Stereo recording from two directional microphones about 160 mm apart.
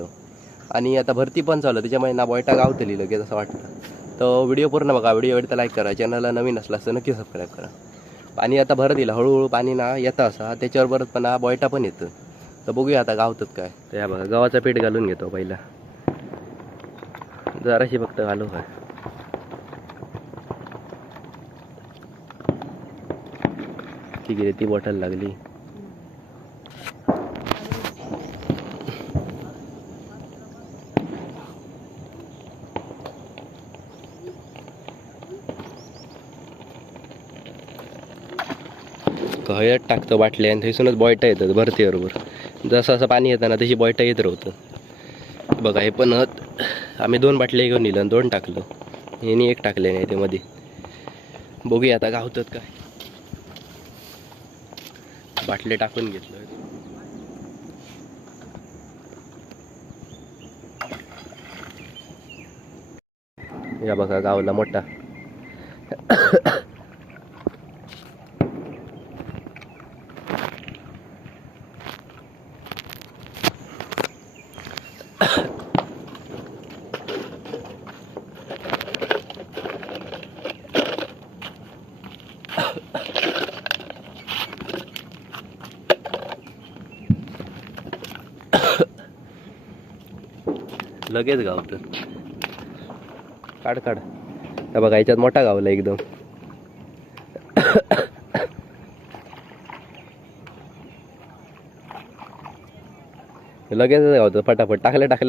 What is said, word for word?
आणि आता भरती पण चालू त्याच्यामुळे ना वैताग गावतली लगेच असं वाटतं. तर व्हिडिओ पूर्ण बघा, व्हिडिओ आवडता लाईक करा, चॅनलला नवीन असला तर नक्की सबस्क्राईब करा. आणि आता भर दिला हळूहळू पाणी ना येतं असा त्याच्यावर पण ना बोयटा पण येतं. तर बघूया आता गावतात काय. तर या बघा गव्हाचा पीठ घालून घेतो पहिला, जराशी फक्त घालू काय. ठीक आहे ती बॉटल लागली. हळद टाकतो बाटली आणि थंयसूनच बोयटा येतात भरती बरोबर. जसं असं पाणी येतं ना तशी बोयटा येत राहतं. बघा हे पण आम्ही दोन बाटल्या घेऊन दिलं आणि दोन टाकलं, यांनी एक टाकले नाही ते मध्ये. बघूया आता गावतात काय. बाटले टाकून घेतलं. या बघा गावला मोठा. लगेच गावतं. काढ काढ. बघा याच्यात मोठा गावला एकदम. लगेच गावतं फटाफट. टाकल्या टाकल्या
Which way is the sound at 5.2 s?
50° right (ahead or behind).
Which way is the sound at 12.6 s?
15° right (ahead or behind).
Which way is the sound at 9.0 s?
15° right (ahead or behind).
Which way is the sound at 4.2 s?
15° right (ahead or behind).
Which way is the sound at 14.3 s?
35° right (ahead or behind).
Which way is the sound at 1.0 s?
15° right (ahead or behind).